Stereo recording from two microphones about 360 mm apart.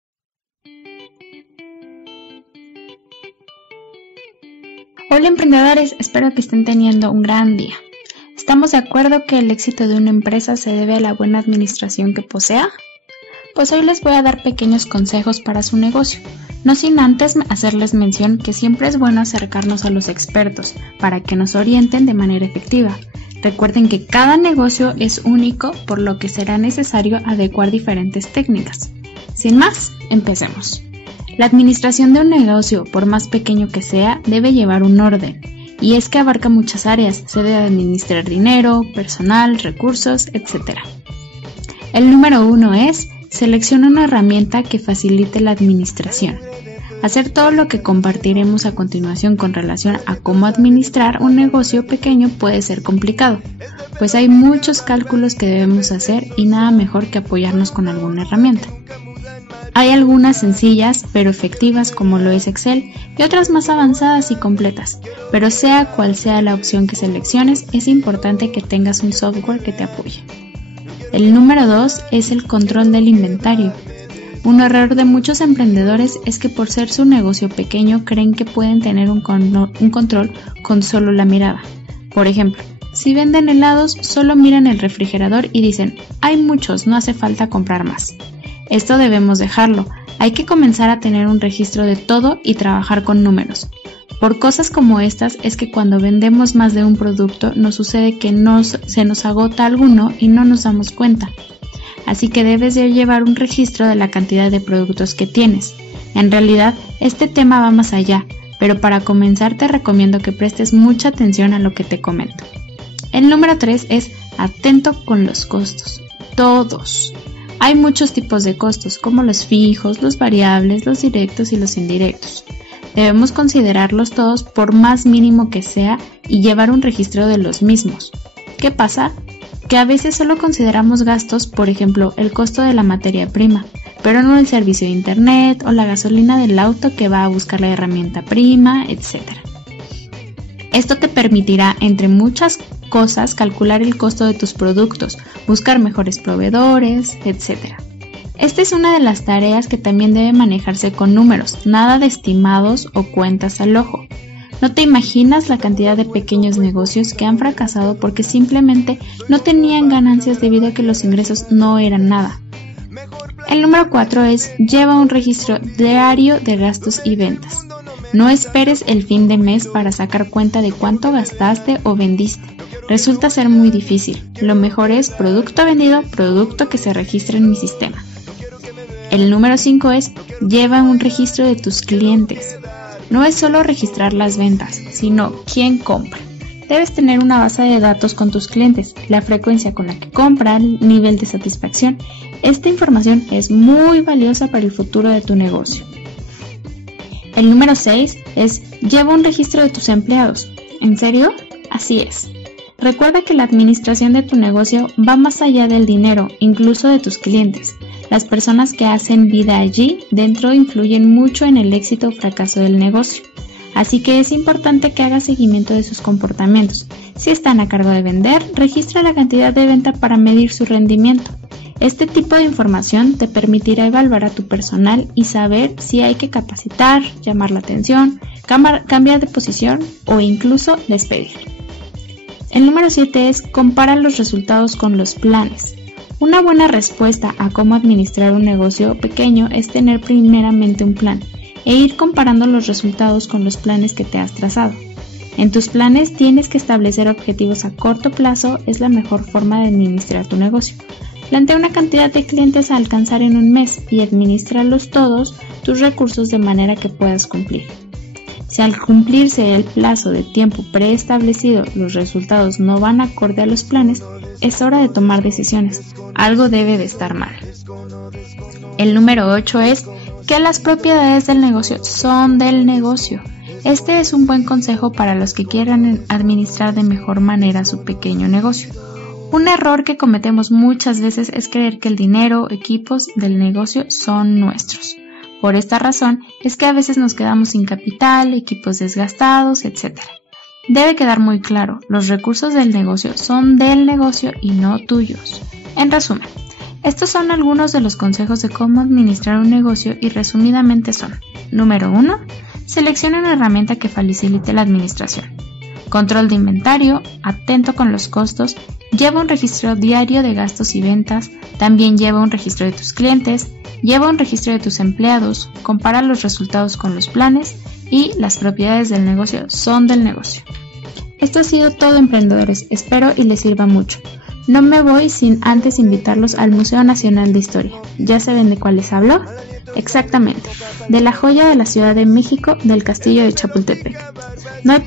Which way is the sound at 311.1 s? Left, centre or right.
Centre.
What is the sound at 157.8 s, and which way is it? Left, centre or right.
Speech, left.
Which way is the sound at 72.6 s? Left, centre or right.
Centre.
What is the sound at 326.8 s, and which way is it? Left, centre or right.
A woman's voice, left.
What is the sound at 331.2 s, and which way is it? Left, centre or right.
Speech, left.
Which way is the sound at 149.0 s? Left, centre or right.
Left.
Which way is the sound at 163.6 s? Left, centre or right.
Left.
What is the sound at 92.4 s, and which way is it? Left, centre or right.
Speech, centre.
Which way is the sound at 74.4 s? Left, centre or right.
Centre.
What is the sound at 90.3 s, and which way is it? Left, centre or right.
Speech, centre.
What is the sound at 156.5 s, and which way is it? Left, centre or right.
A woman's voice, centre.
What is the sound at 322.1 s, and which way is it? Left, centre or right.
A woman's voice, left.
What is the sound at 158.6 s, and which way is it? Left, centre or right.
A woman's voice, centre.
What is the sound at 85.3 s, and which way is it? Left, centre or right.
Speech, centre.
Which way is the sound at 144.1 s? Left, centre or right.
Centre.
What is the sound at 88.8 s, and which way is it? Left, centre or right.
Speech, left.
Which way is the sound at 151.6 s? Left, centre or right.
Left.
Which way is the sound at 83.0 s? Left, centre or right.
Centre.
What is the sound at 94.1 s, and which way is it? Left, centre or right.
Speech, left.